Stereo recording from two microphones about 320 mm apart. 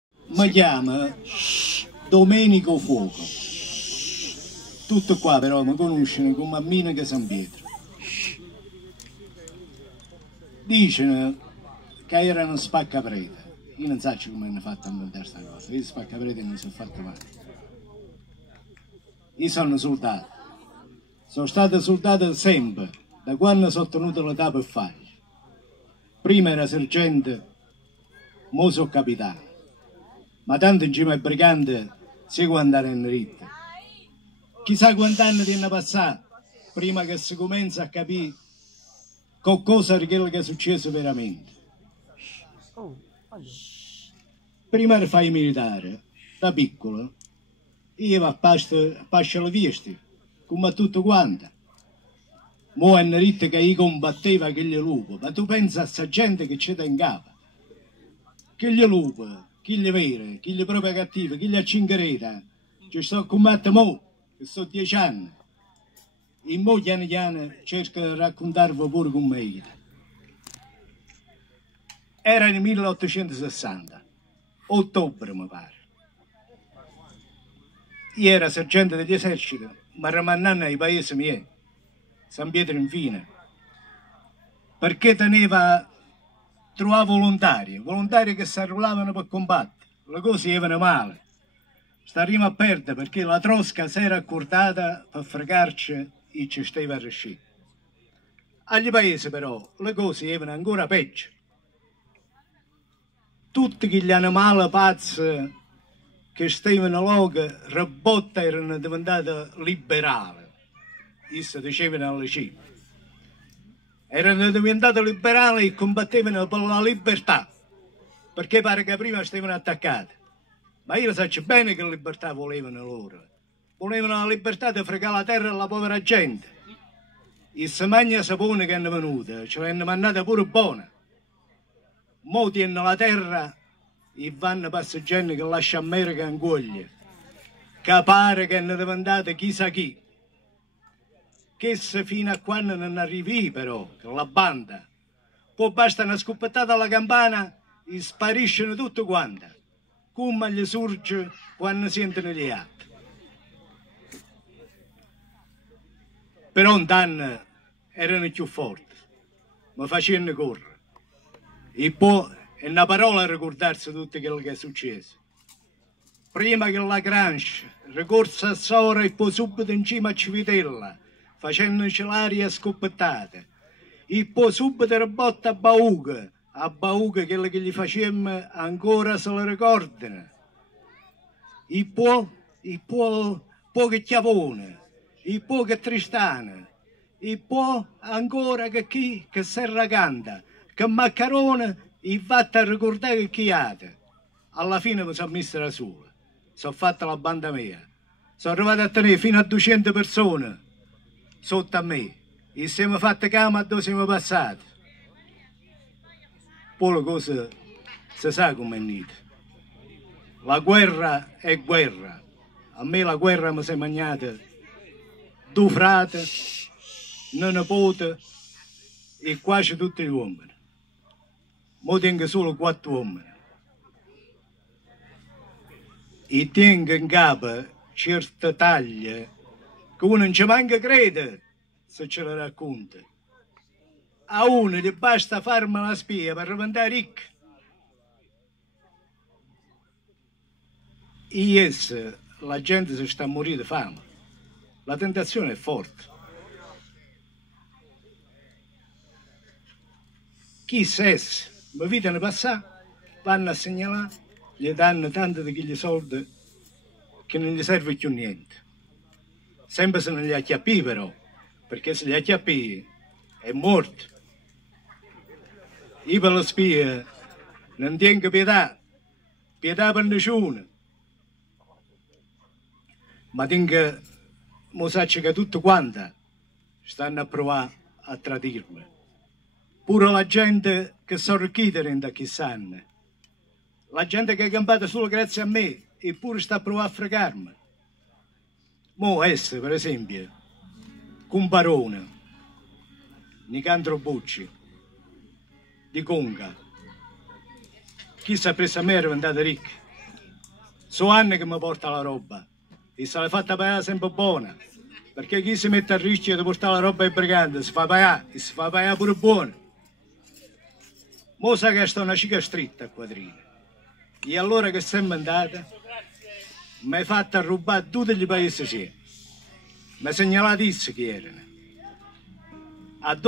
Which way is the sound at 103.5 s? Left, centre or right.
Centre.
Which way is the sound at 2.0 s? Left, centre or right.
Centre.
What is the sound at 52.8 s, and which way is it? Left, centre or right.
A man's voice, centre.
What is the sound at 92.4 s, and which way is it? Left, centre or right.
Speech, left.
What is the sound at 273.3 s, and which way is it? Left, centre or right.
A man's voice, centre.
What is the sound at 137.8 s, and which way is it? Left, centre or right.
A man's voice, centre.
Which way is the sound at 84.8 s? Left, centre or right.
Centre.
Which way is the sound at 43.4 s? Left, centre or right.
Centre.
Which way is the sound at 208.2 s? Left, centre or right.
Centre.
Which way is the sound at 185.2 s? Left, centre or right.
Centre.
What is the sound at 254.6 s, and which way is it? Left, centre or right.
A man's voice, centre.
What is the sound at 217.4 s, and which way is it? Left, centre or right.
A man's voice, centre.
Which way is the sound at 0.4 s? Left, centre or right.
Centre.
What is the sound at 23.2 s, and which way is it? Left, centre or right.
A man's voice, centre.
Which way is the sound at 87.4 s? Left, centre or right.
Centre.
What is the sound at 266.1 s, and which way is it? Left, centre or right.
A man's voice, centre.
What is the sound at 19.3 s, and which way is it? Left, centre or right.
Speech, centre.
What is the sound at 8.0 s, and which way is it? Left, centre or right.
Owl, centre.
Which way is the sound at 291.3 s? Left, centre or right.
Centre.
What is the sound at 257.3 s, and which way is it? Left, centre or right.
A man's voice, centre.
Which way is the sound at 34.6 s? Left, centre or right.
Centre.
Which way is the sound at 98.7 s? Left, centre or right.
Centre.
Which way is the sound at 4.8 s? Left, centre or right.
Centre.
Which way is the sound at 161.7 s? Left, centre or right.
Centre.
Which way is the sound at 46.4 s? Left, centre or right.
Centre.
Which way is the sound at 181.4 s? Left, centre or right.
Centre.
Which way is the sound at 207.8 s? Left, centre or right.
Left.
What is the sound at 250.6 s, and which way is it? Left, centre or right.
Speech, centre.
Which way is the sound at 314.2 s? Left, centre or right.
Centre.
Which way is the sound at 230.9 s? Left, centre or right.
Centre.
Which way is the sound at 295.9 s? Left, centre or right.
Centre.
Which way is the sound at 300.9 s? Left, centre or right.
Centre.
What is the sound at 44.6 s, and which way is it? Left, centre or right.
A man's voice, centre.